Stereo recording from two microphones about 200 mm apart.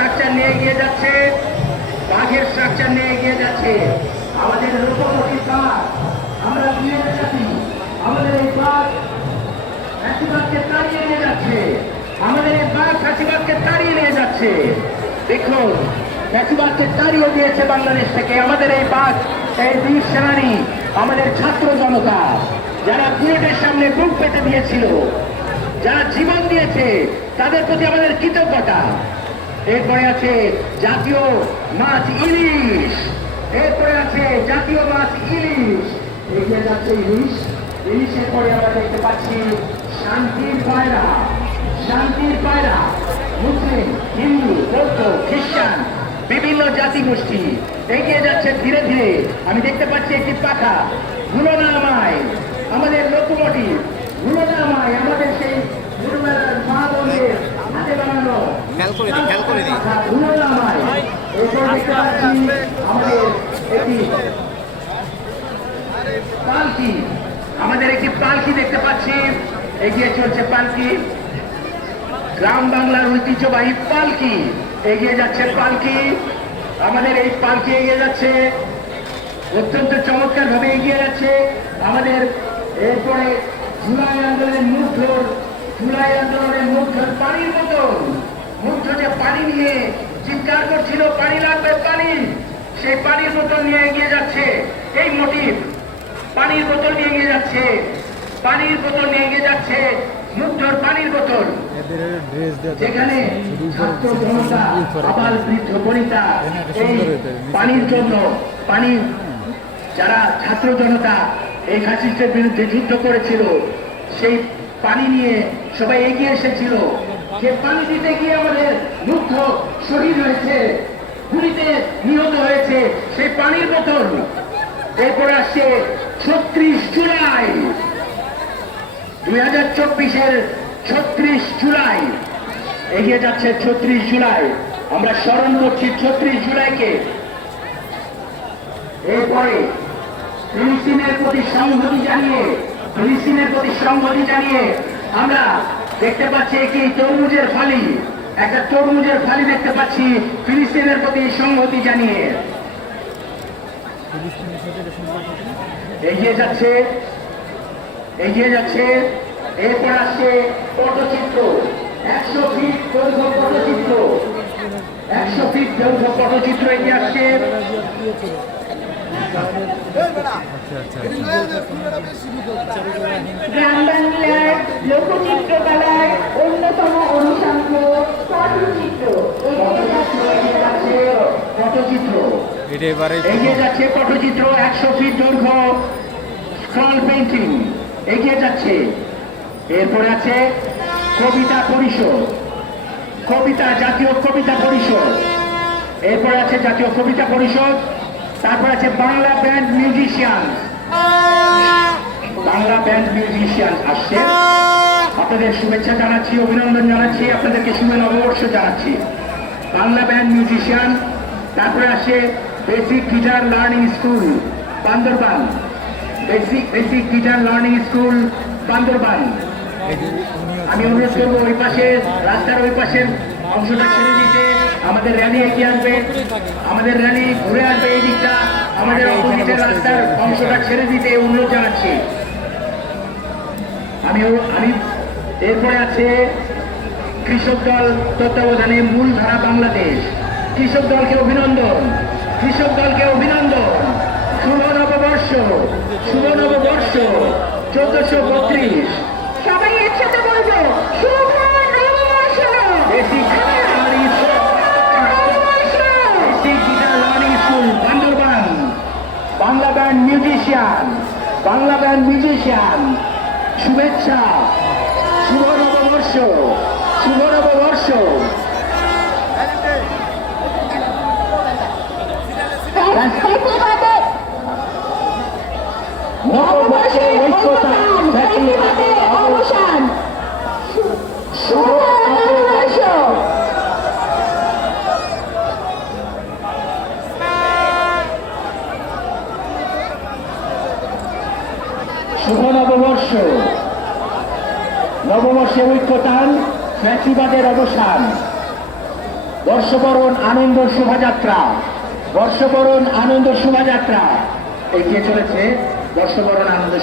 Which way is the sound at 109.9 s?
55° right (ahead or behind).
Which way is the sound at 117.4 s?
60° right (ahead or behind).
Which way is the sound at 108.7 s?
55° right (ahead or behind).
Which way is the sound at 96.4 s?
60° right (ahead or behind).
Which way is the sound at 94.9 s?
60° right (ahead or behind).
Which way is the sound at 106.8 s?
55° right (ahead or behind).